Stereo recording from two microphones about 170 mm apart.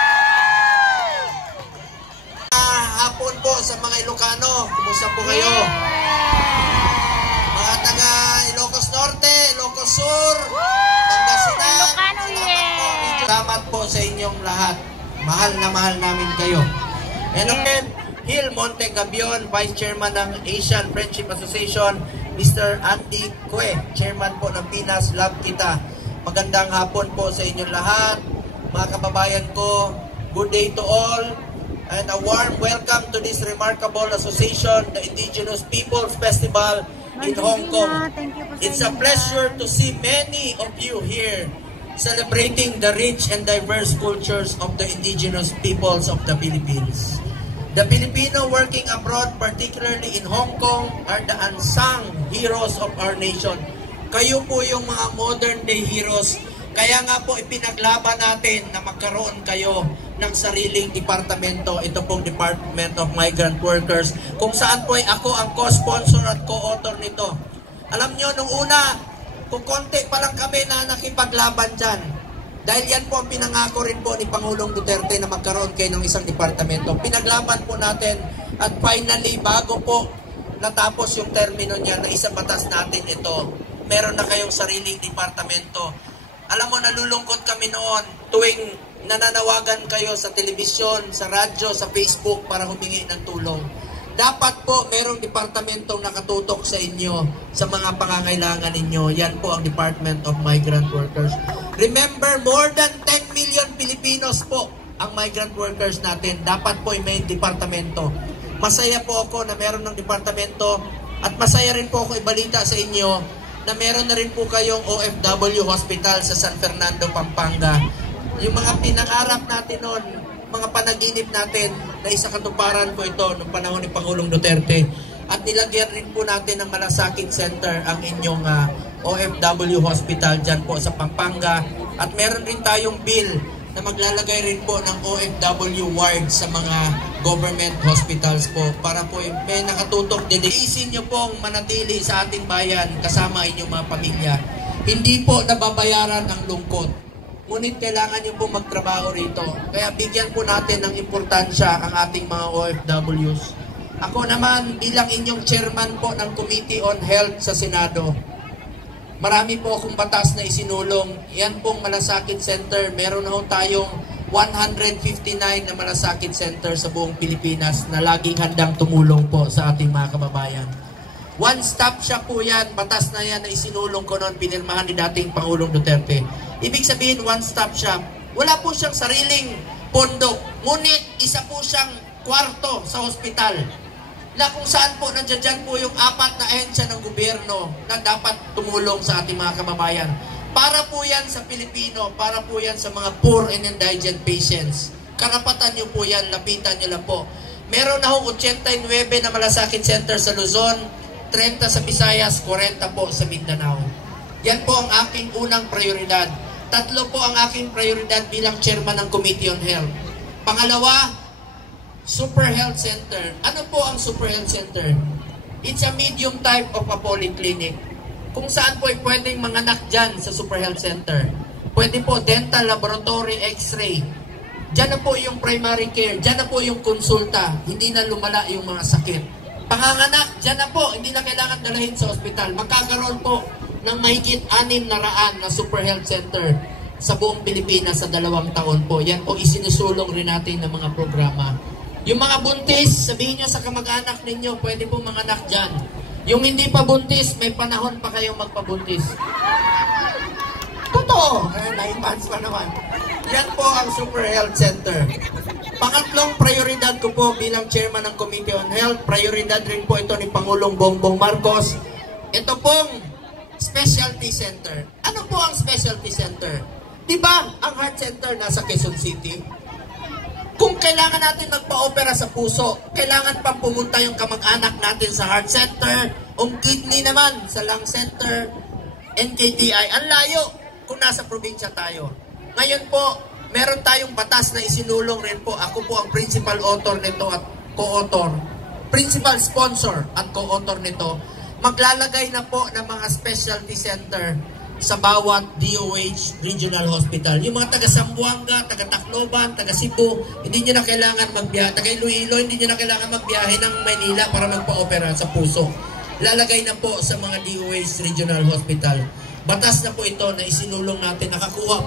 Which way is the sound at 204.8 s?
20° right (ahead or behind).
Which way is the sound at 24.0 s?
20° right (ahead or behind).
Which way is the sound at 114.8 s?
45° right (ahead or behind).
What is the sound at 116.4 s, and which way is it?
A man's voice, 15° right (ahead or behind).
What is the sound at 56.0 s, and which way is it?
Speech, 45° right (ahead or behind).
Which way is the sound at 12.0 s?
5° right (ahead or behind).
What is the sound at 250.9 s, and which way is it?
A man's voice, 30° right (ahead or behind).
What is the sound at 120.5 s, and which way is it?
A woman's voice, 20° right (ahead or behind).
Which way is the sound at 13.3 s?
15° right (ahead or behind).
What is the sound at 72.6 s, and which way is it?
Speech, 20° right (ahead or behind).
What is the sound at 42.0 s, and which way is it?
Speech, 10° right (ahead or behind).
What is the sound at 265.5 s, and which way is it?
Speech, 50° right (ahead or behind).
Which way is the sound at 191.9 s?
25° right (ahead or behind).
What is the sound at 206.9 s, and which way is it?
A woman's voice, 50° right (ahead or behind).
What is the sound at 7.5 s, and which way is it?
Music, 20° right (ahead or behind).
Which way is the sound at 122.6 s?
35° right (ahead or behind).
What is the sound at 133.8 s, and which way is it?
A man's voice, 30° right (ahead or behind).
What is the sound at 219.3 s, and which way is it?
A man's voice, 15° right (ahead or behind).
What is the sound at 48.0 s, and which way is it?
Speech, 20° right (ahead or behind).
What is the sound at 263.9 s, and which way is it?
Music, 20° right (ahead or behind).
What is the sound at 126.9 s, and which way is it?
Speech, 20° right (ahead or behind).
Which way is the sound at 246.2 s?
30° right (ahead or behind).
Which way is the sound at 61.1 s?
20° right (ahead or behind).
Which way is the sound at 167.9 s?
25° right (ahead or behind).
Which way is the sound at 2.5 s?
20° right (ahead or behind).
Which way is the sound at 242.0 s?
40° right (ahead or behind).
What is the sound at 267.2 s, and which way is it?
Speech, 25° right (ahead or behind).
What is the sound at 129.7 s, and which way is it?
Speech, 15° right (ahead or behind).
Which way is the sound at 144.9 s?
20° right (ahead or behind).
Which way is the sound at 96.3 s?
20° right (ahead or behind).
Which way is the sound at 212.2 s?
25° right (ahead or behind).